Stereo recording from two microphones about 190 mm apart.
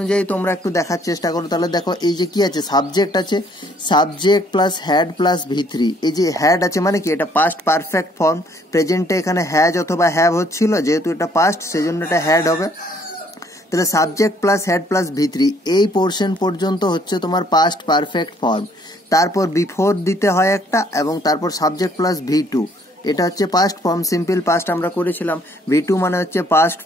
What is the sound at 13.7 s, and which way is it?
Speech, 15° left (ahead or behind).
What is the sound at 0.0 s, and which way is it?
Speech, 5° left (ahead or behind).